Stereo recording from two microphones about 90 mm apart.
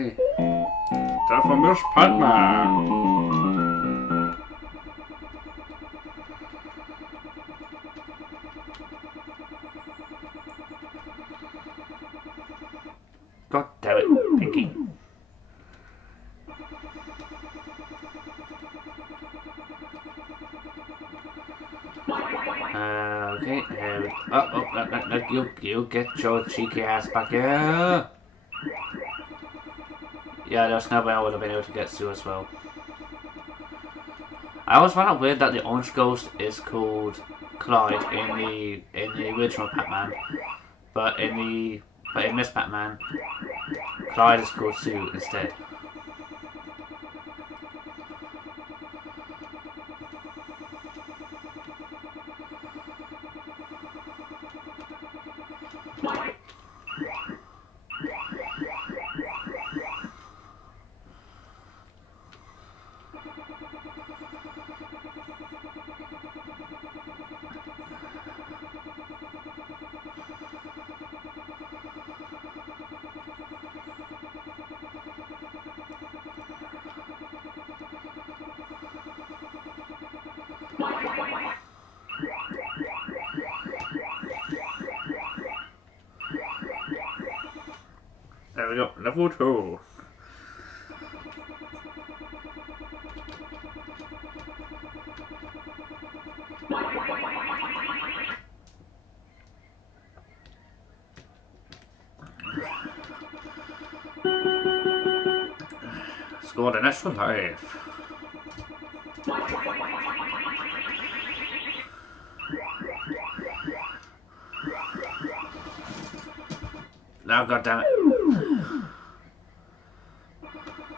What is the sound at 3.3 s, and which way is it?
Music, 40° left (ahead or behind).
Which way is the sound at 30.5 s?
15° right (ahead or behind).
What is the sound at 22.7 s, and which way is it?
Music, 10° right (ahead or behind).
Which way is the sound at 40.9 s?
10° right (ahead or behind).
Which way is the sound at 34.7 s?
10° right (ahead or behind).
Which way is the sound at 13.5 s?
10° right (ahead or behind).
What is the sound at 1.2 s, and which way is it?
Speech, 5° right (ahead or behind).